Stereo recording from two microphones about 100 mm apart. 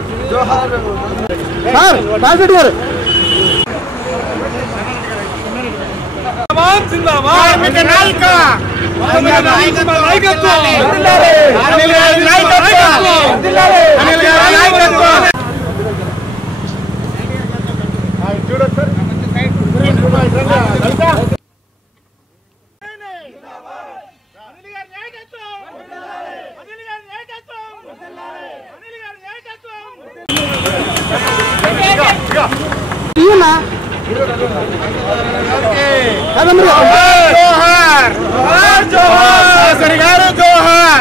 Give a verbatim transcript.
जोहार जोहार जोहार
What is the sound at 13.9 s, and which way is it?
Vehicle, 5° left (ahead or behind).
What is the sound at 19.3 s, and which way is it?
Vehicle, centre (ahead or behind).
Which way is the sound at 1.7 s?
40° right (ahead or behind).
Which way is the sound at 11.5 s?
5° right (ahead or behind).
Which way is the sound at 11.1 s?
20° right (ahead or behind).